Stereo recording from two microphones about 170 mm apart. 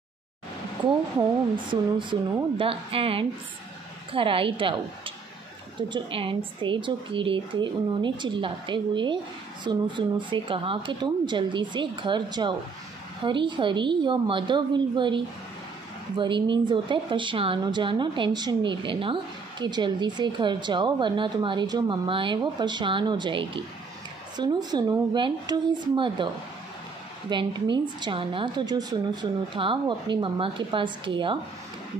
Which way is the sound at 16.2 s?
30° right (ahead or behind).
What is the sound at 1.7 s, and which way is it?
A woman's voice, 30° right (ahead or behind).